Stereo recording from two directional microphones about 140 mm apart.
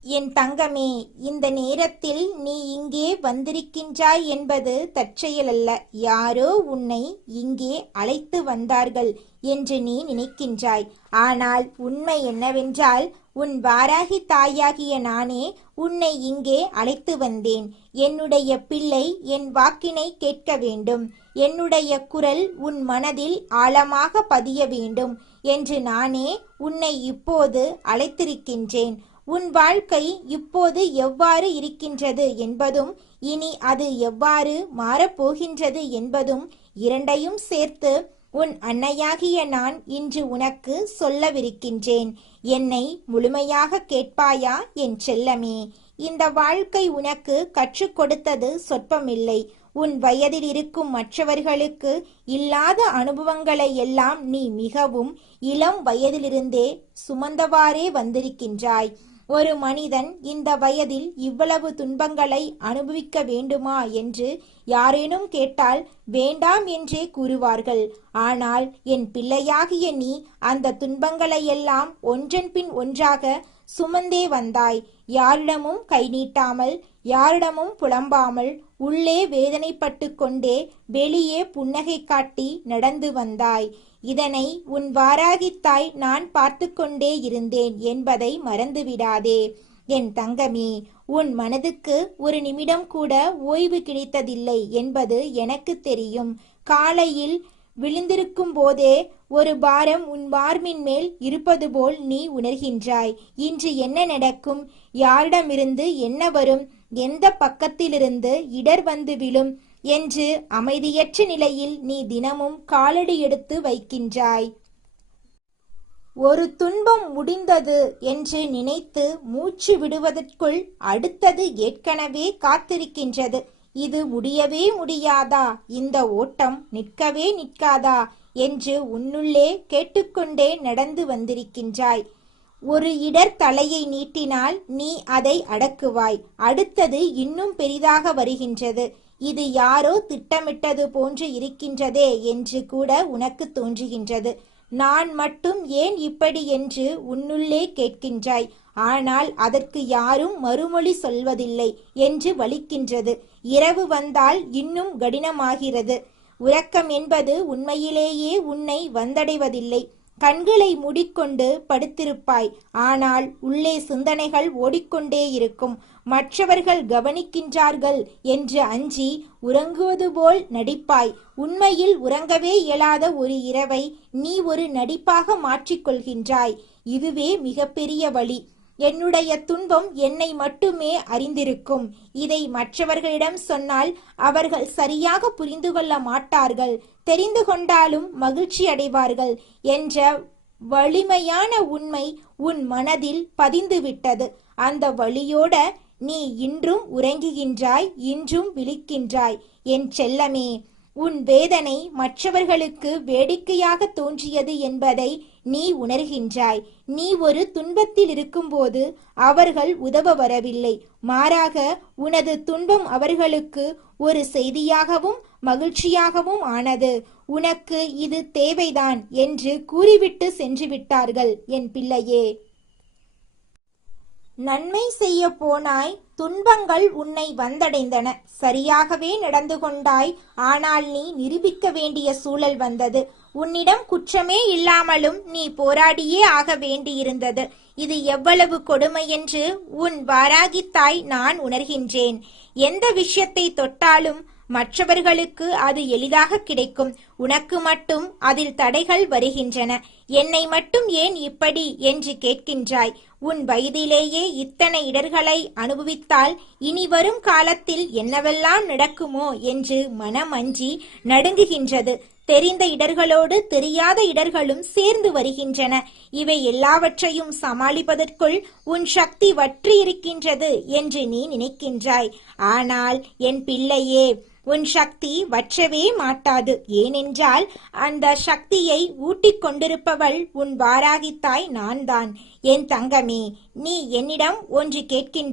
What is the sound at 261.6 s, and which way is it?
A woman's voice, 40° right (ahead or behind).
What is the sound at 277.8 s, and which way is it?
A woman's voice, 40° right (ahead or behind).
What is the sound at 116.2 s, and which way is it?
A woman's voice, 25° right (ahead or behind).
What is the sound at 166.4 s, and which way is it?
A woman's voice, 50° right (ahead or behind).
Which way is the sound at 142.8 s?
40° right (ahead or behind).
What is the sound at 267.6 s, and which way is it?
A woman's voice, 40° right (ahead or behind).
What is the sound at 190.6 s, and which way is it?
A woman's voice, 40° right (ahead or behind).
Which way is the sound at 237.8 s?
35° right (ahead or behind).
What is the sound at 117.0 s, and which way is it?
A woman's voice, 15° right (ahead or behind).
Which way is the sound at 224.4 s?
30° right (ahead or behind).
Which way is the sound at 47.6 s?
45° right (ahead or behind).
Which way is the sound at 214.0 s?
50° right (ahead or behind).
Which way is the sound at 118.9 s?
35° right (ahead or behind).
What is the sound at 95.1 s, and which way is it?
A woman's voice, 50° right (ahead or behind).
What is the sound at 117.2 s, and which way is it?
Speech, 30° right (ahead or behind).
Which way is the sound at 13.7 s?
40° right (ahead or behind).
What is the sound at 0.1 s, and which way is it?
Speech, 35° right (ahead or behind).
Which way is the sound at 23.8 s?
40° right (ahead or behind).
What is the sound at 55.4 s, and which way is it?
A woman's voice, 45° right (ahead or behind).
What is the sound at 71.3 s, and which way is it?
A woman's voice, 45° right (ahead or behind).